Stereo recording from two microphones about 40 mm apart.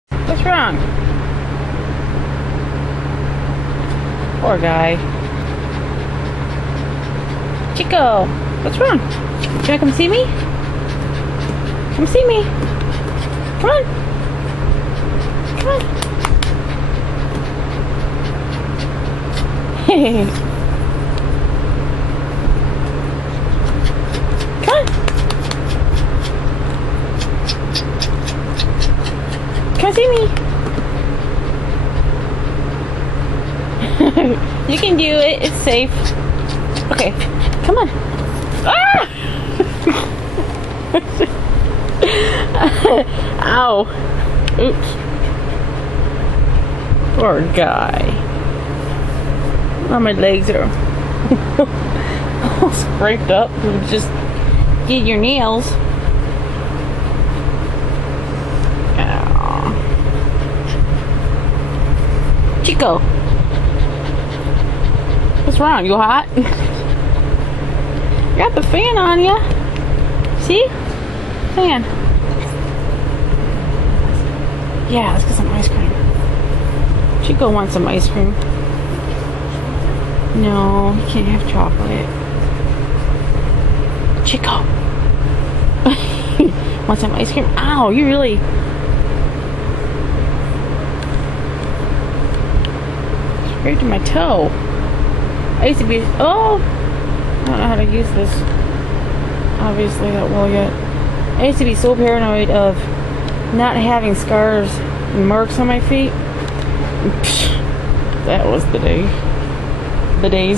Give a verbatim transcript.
What's wrong? Poor guy. Chico, what's wrong? You wanna come see me? Come see me. Come on. Come on. Hey. Come on. Come see me. You can do it. It's safe. Okay. Come on. Ah! Ow. Oops. Poor guy. Oh, my legs are all scraped up. You just get your nails. Ow. Chico. What's wrong? You hot? Got the fan on ya. See? Fan. Yeah, let's get some ice cream. Chico wants some ice cream. No, you can't have chocolate. Chico. Want some ice cream? Ow, you really... scraped my toe. I used to be... Oh! I don't know how to use this. Obviously, that well yet. I used to be so paranoid of not having scars and marks on my feet. That was the day. The days.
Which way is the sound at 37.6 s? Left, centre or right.
Centre.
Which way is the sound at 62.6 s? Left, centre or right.
Left.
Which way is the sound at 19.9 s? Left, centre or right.
Left.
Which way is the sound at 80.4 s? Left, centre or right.
Left.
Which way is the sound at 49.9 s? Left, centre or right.
Left.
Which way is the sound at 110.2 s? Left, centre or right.
Left.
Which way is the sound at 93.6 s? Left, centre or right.
Left.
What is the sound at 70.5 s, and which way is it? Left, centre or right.
Speech, centre.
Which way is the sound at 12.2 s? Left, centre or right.
Centre.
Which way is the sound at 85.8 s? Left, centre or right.
Left.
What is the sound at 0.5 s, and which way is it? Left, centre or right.
Speech, left.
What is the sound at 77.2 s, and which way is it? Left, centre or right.
Speech, left.